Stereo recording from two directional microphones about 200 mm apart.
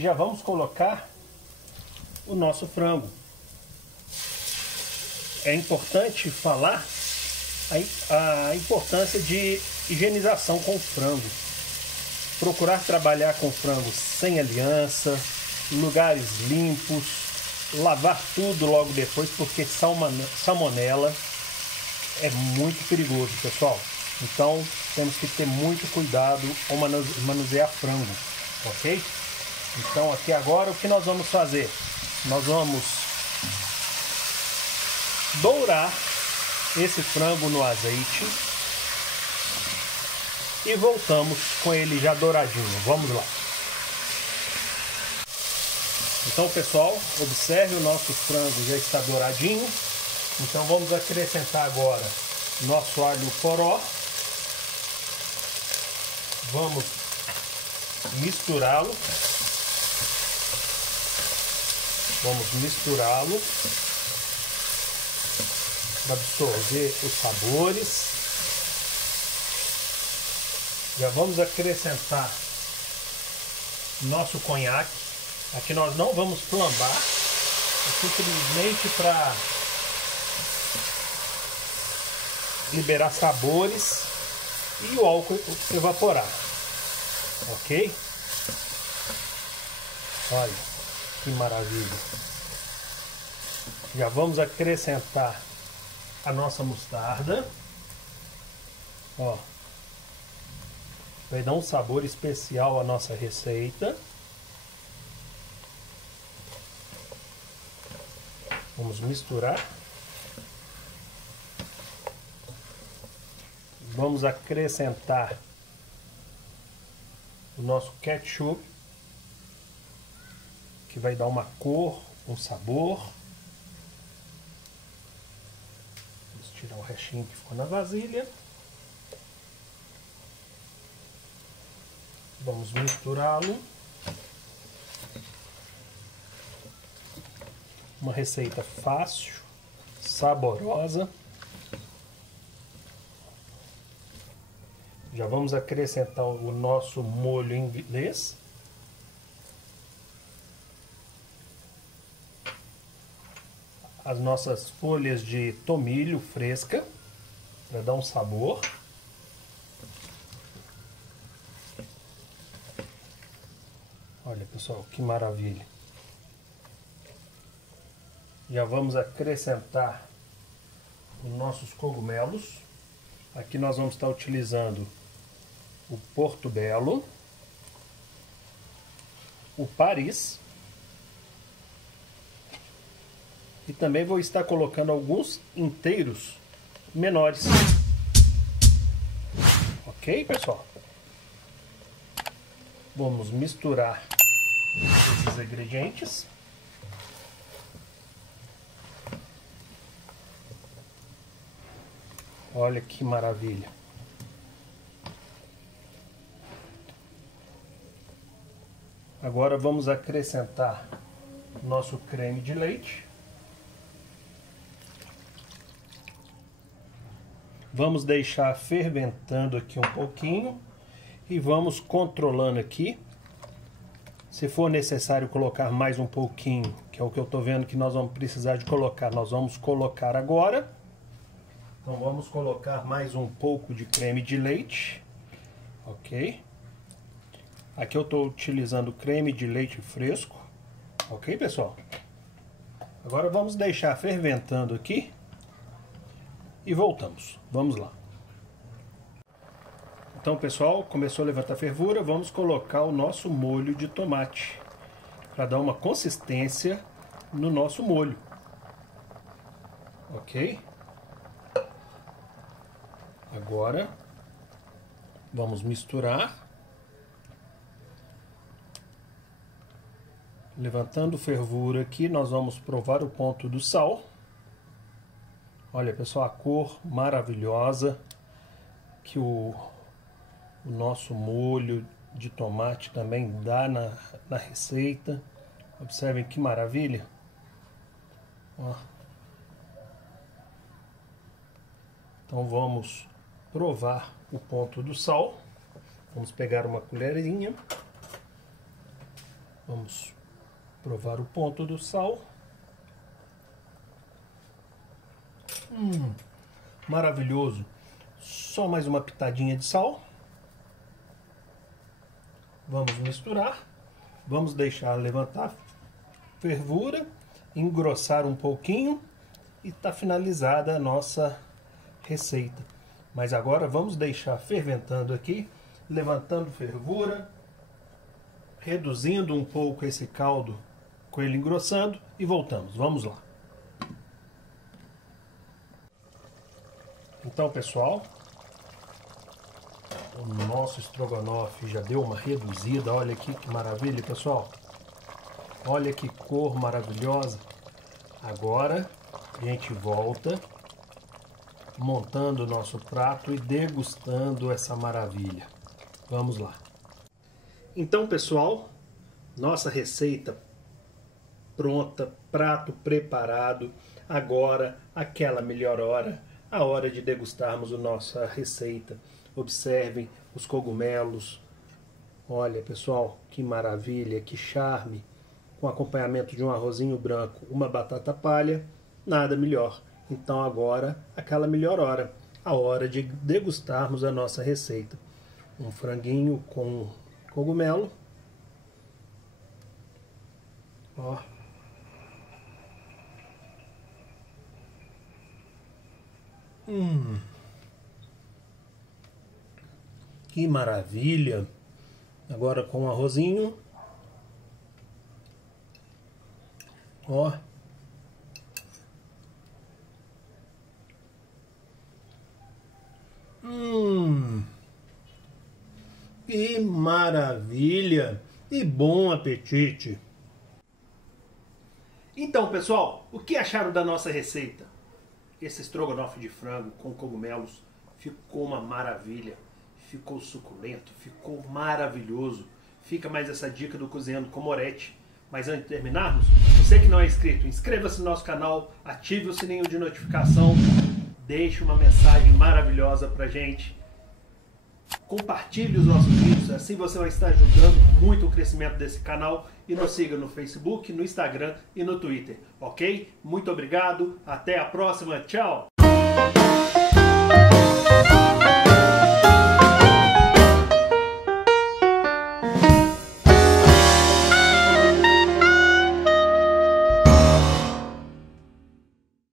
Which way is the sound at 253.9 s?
40° left (ahead or behind).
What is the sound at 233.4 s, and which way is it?
Speech, 45° left (ahead or behind).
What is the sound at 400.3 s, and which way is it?
Speech, 15° left (ahead or behind).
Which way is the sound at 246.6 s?
35° left (ahead or behind).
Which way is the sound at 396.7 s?
5° left (ahead or behind).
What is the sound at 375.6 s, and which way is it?
Speech, 25° left (ahead or behind).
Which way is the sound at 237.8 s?
40° left (ahead or behind).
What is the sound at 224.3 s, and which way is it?
Speech, 35° left (ahead or behind).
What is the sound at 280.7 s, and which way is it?
Speech, 35° left (ahead or behind).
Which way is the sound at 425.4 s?
Centre (ahead or behind).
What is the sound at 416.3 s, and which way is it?
Speech, 15° left (ahead or behind).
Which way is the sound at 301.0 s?
30° left (ahead or behind).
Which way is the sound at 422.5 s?
Centre (ahead or behind).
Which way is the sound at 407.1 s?
15° left (ahead or behind).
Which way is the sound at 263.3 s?
40° left (ahead or behind).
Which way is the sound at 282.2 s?
35° left (ahead or behind).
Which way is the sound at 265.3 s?
35° left (ahead or behind).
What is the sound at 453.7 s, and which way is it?
Speech, centre (ahead or behind).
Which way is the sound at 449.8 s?
Centre (ahead or behind).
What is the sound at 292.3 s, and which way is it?
Speech, 35° left (ahead or behind).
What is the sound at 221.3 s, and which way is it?
Speech, 35° left (ahead or behind).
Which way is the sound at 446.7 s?
Centre (ahead or behind).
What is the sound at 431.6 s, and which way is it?
Speech, centre (ahead or behind).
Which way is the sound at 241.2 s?
40° left (ahead or behind).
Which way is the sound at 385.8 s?
20° left (ahead or behind).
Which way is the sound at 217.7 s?
40° left (ahead or behind).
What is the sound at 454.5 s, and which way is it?
Music, 5° right (ahead or behind).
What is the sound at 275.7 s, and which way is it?
Speech, 35° left (ahead or behind).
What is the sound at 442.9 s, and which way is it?
Speech, centre (ahead or behind).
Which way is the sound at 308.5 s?
35° left (ahead or behind).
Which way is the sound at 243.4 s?
40° left (ahead or behind).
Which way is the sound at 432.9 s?
Centre (ahead or behind).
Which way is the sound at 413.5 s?
Centre (ahead or behind).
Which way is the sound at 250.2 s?
40° left (ahead or behind).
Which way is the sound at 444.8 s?
Centre (ahead or behind).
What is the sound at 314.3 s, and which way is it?
Speech, 35° left (ahead or behind).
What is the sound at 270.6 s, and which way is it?
Speech, 40° left (ahead or behind).